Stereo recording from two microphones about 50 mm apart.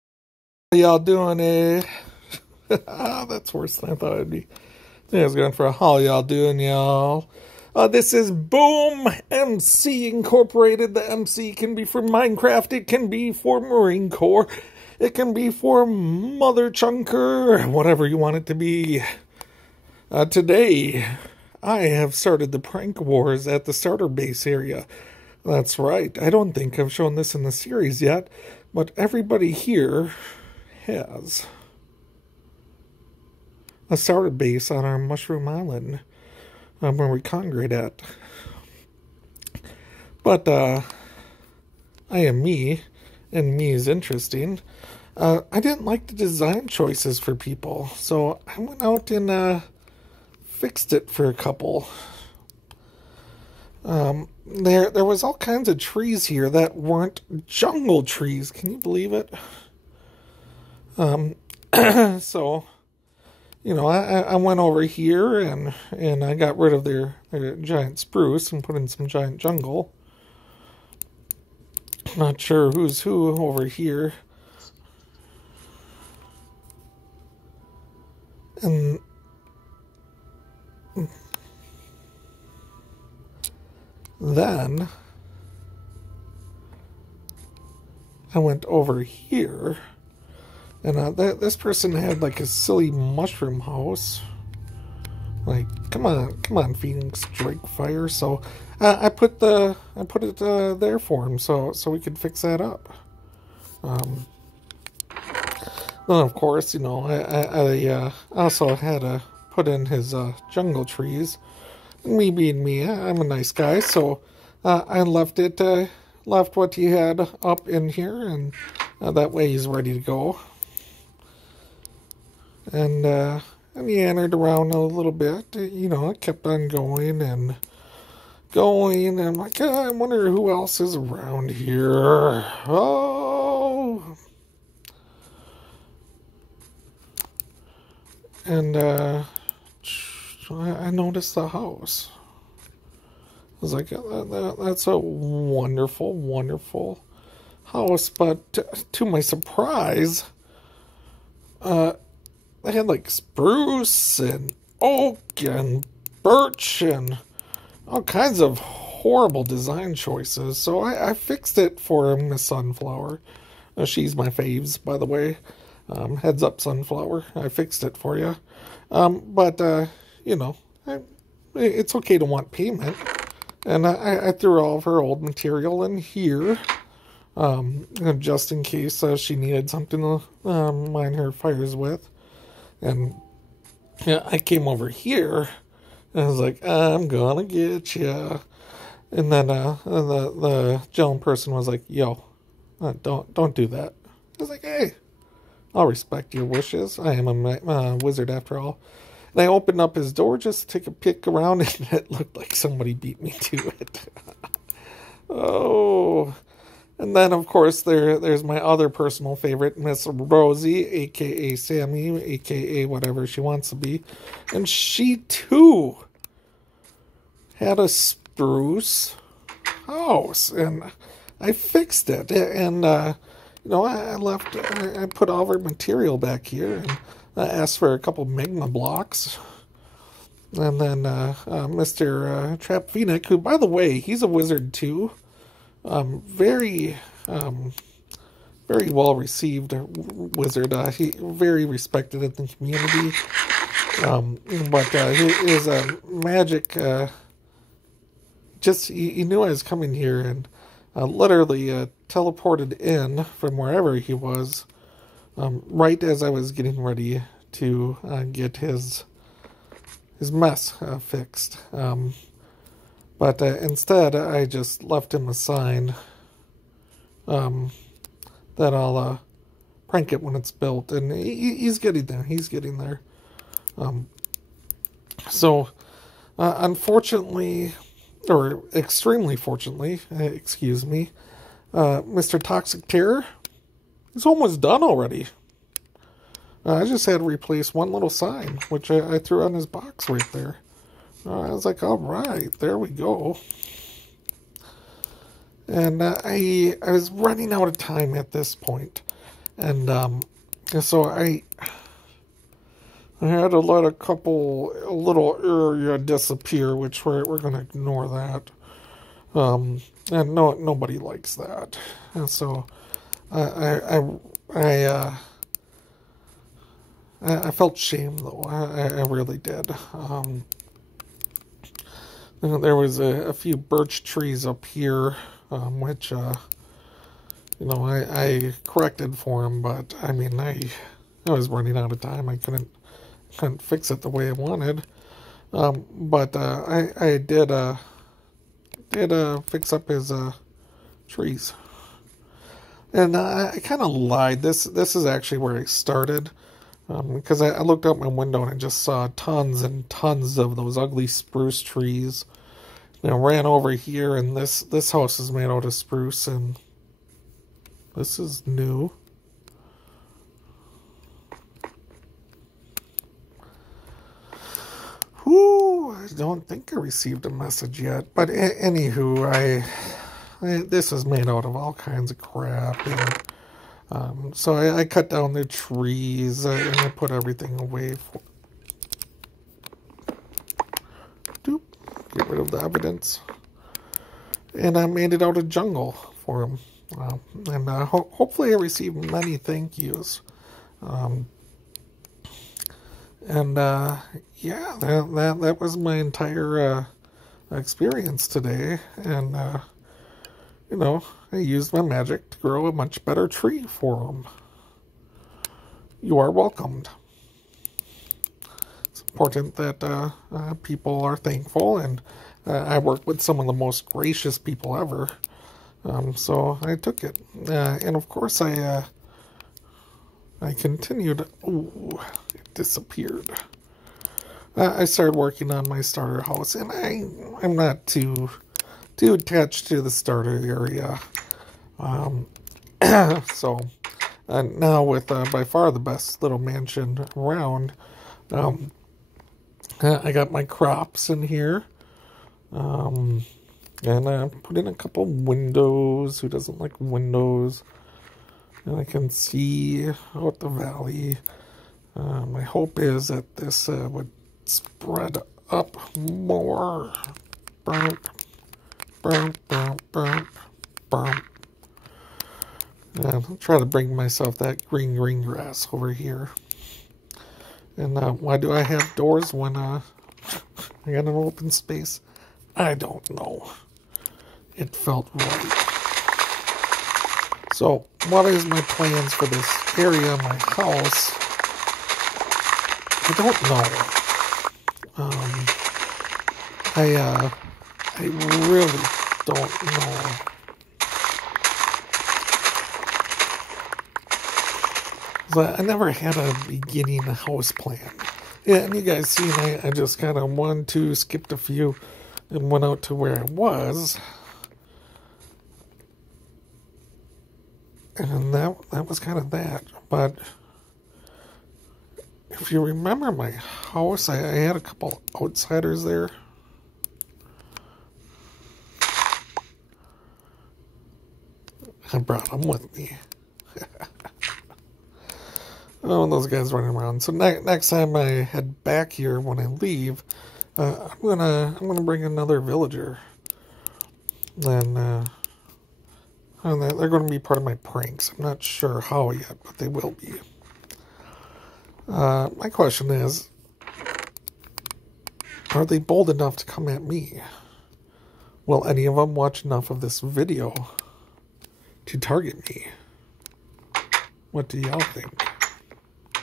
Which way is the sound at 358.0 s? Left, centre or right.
Centre.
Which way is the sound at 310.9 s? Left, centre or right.
Left.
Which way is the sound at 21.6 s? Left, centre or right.
Centre.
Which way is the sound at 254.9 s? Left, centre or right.
Left.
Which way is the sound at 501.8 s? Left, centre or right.
Left.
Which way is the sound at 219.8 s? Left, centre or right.
Centre.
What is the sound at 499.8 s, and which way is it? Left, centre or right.
Speech, left.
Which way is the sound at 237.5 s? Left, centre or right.
Centre.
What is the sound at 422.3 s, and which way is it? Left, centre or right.
Whispering, centre.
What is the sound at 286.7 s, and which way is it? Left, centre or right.
A woman's voice, left.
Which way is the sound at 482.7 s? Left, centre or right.
Right.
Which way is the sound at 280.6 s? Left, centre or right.
Left.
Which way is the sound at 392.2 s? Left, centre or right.
Centre.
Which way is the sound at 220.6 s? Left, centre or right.
Left.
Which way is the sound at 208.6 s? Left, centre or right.
Centre.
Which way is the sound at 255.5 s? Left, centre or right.
Centre.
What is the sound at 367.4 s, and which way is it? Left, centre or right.
Speech, centre.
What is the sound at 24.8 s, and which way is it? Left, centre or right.
Speech, left.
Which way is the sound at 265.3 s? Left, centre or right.
Centre.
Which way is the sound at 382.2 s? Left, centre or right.
Centre.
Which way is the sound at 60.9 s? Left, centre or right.
Centre.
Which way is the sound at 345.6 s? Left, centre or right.
Centre.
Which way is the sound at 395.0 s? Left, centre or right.
Left.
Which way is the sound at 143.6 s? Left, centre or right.
Centre.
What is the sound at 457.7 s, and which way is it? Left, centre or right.
Speech, centre.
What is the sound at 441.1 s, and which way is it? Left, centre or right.
Speech, left.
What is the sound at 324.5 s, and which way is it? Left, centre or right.
Speech, centre.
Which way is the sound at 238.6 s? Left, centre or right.
Centre.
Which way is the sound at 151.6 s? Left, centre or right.
Centre.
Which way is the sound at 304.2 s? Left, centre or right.
Left.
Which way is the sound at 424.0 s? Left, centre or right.
Centre.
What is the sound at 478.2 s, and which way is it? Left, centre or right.
Speech, centre.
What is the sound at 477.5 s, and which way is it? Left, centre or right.
Speech, centre.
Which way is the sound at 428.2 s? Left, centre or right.
Centre.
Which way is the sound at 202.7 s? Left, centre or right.
Centre.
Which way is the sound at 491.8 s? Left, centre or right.
Right.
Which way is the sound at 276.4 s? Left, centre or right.
Centre.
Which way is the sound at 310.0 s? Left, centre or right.
Centre.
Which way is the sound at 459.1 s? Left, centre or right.
Right.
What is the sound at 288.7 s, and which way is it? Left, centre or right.
Speech, left.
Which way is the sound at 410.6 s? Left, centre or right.
Centre.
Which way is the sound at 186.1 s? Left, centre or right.
Centre.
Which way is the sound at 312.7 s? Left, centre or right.
Centre.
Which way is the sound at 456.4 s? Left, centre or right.
Centre.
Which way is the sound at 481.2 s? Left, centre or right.
Right.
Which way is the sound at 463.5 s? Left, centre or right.
Centre.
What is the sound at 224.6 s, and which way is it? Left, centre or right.
Speech, centre.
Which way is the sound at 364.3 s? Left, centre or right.
Centre.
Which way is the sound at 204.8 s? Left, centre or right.
Centre.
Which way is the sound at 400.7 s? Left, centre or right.
Centre.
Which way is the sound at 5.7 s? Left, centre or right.
Centre.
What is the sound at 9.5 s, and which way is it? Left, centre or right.
Speech, left.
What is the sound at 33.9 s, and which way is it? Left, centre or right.
Speech, left.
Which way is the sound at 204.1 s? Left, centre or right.
Left.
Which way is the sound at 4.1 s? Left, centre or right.
Centre.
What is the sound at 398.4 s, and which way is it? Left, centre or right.
Speech, centre.